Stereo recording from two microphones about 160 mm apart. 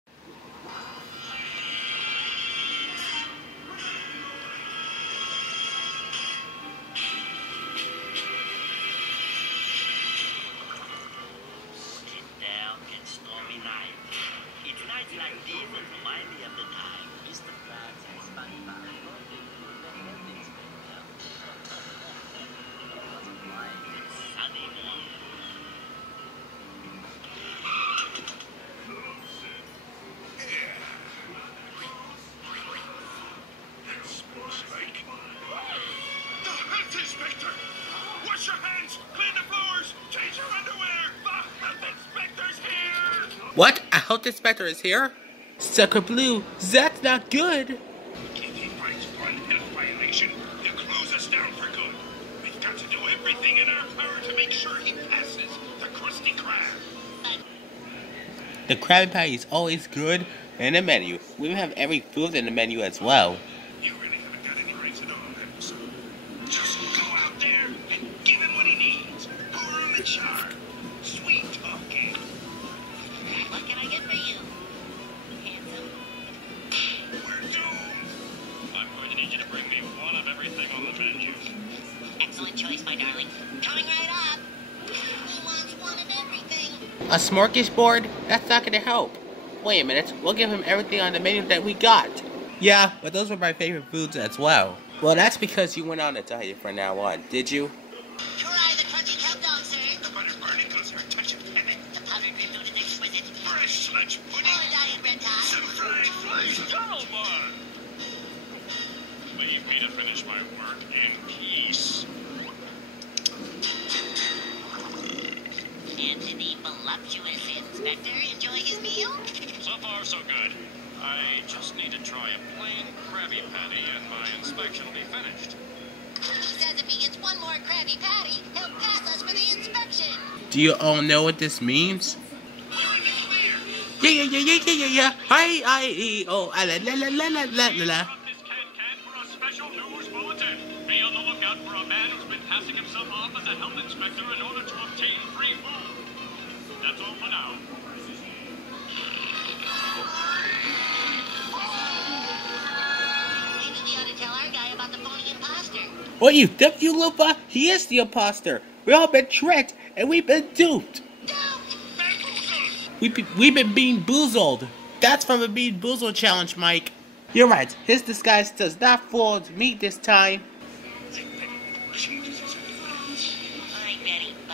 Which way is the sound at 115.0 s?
40° right (ahead or behind).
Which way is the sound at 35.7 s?
50° right (ahead or behind).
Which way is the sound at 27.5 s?
50° right (ahead or behind).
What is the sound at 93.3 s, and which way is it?
Speech, 10° right (ahead or behind).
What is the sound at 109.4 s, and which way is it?
Speech, 35° right (ahead or behind).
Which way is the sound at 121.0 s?
35° right (ahead or behind).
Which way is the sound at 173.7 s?
45° right (ahead or behind).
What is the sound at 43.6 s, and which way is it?
Speech, centre (ahead or behind).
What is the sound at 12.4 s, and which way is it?
Vehicle, 50° right (ahead or behind).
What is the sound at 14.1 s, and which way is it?
Vehicle, 50° right (ahead or behind).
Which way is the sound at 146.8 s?
35° right (ahead or behind).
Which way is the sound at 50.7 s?
40° right (ahead or behind).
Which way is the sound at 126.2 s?
40° right (ahead or behind).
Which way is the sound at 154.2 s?
35° right (ahead or behind).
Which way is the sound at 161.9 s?
40° right (ahead or behind).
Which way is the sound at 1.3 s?
45° right (ahead or behind).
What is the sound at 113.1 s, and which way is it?
Music, 40° right (ahead or behind).